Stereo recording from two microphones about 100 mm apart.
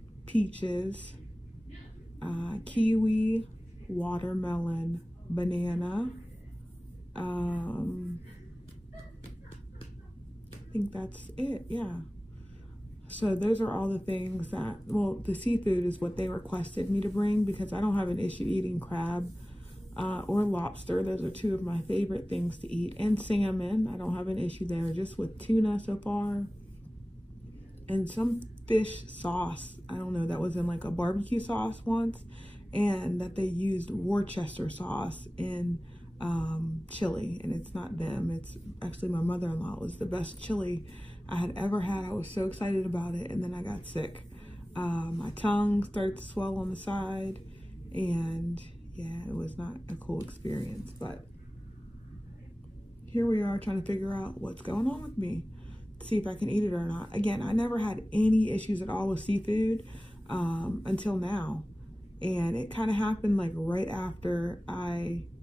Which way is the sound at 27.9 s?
15° left (ahead or behind).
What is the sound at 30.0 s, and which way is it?
Speech, 15° left (ahead or behind).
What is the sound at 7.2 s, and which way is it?
Speech, 15° left (ahead or behind).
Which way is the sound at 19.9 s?
15° left (ahead or behind).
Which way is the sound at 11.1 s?
15° left (ahead or behind).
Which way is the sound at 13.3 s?
15° left (ahead or behind).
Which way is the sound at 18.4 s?
35° left (ahead or behind).